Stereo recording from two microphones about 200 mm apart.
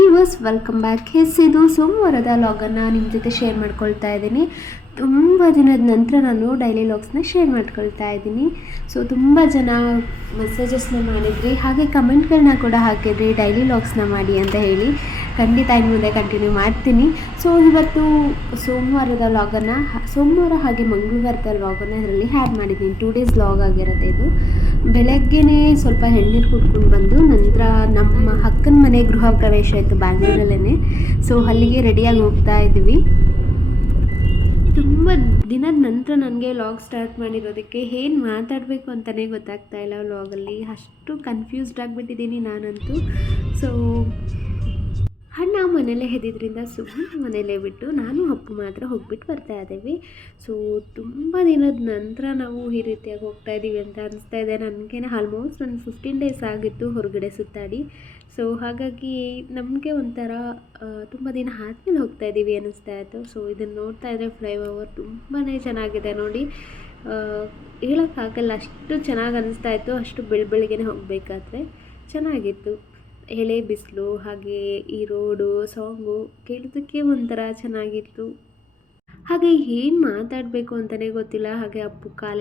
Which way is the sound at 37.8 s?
10° left (ahead or behind).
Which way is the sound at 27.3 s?
15° left (ahead or behind).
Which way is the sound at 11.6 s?
15° left (ahead or behind).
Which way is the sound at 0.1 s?
15° left (ahead or behind).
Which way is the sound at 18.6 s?
20° left (ahead or behind).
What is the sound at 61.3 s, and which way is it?
A woman's voice, 5° left (ahead or behind).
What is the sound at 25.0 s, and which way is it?
A woman's voice, 15° left (ahead or behind).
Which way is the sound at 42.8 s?
Centre (ahead or behind).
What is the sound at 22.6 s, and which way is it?
Speech, 20° left (ahead or behind).